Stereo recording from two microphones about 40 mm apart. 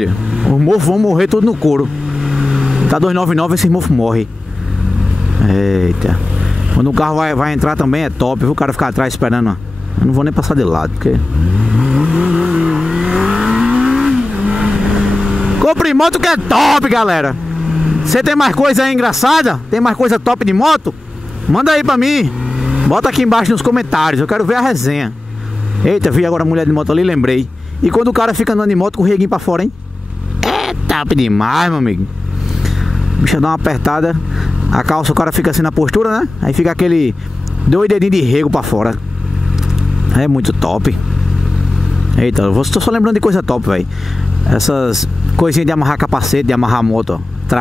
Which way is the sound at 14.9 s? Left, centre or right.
Centre.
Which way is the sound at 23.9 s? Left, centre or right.
Centre.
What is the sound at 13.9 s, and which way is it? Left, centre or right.
Vehicle, centre.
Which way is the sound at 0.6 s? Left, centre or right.
Centre.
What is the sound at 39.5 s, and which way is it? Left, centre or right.
Vehicle, centre.